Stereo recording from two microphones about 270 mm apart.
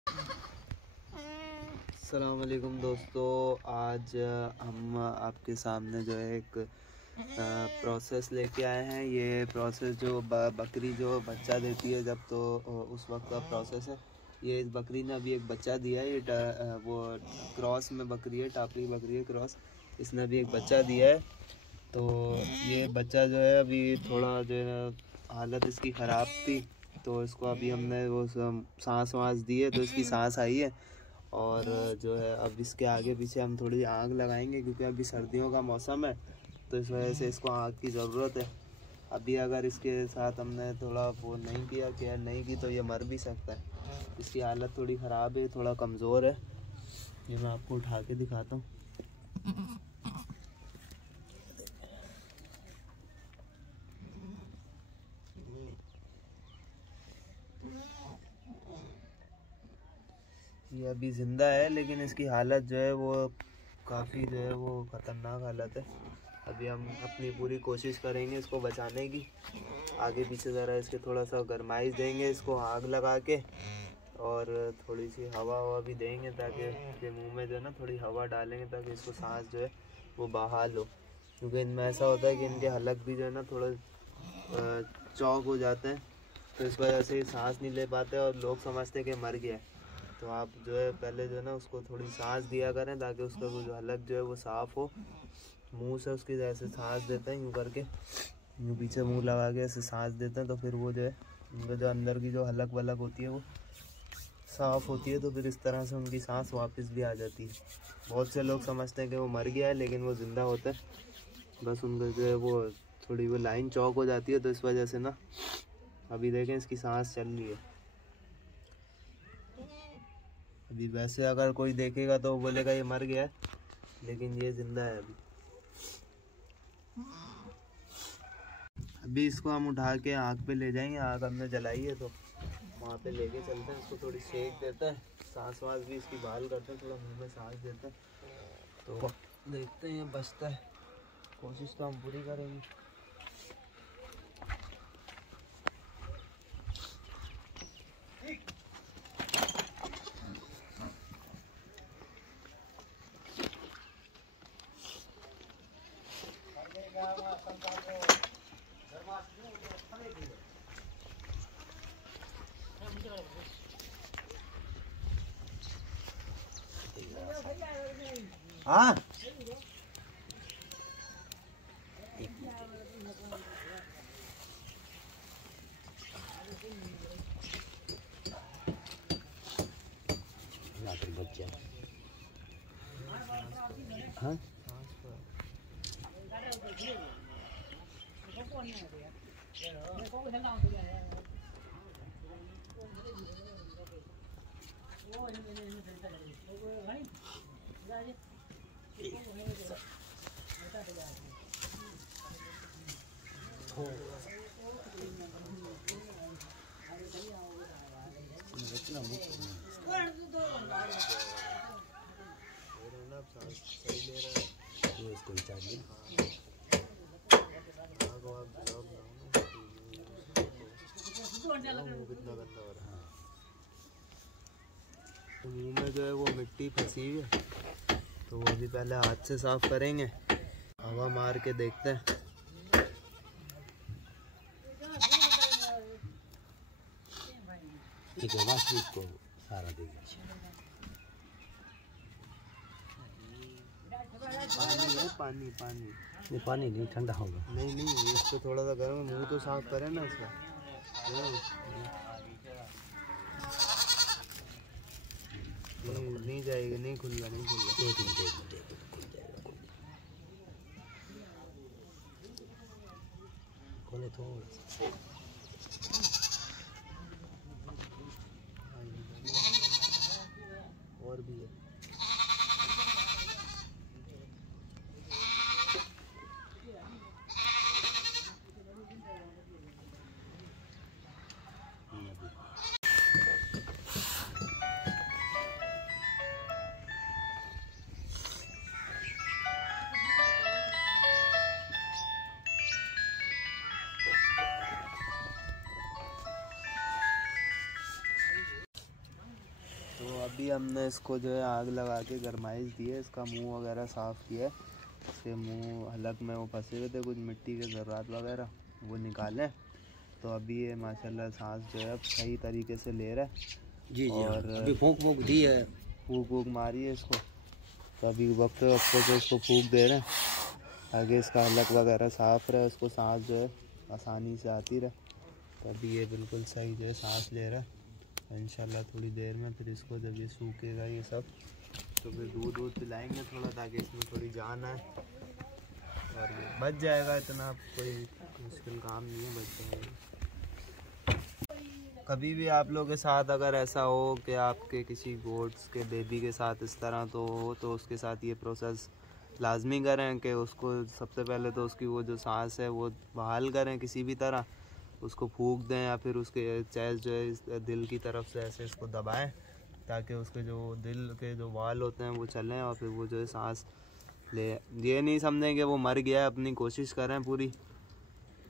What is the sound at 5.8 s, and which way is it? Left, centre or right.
Speech, centre.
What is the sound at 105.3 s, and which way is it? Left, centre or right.
Speech, centre.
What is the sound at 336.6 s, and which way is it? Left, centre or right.
A man's voice, centre.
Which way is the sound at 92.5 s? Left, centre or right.
Centre.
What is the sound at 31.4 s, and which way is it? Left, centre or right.
Speech, left.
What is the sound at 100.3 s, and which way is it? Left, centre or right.
Speech, centre.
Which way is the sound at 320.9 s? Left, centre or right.
Left.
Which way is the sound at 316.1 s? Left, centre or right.
Centre.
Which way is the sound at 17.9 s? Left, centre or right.
Centre.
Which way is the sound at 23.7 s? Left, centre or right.
Left.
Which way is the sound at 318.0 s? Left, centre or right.
Left.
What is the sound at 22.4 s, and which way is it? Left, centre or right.
Speech, right.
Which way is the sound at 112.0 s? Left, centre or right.
Centre.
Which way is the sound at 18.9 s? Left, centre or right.
Left.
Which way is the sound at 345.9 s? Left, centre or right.
Centre.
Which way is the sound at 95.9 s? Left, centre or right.
Centre.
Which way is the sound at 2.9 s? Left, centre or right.
Centre.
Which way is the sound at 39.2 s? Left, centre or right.
Centre.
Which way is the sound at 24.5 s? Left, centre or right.
Centre.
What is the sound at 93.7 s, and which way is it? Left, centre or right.
Speech, centre.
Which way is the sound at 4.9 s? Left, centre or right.
Right.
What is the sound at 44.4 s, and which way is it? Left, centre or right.
Speech, left.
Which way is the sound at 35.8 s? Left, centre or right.
Centre.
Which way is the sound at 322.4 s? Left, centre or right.
Left.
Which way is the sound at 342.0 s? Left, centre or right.
Centre.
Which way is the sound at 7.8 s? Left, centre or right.
Centre.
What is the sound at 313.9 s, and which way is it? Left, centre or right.
Speech, right.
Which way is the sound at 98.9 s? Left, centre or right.
Centre.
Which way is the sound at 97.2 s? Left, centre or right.
Centre.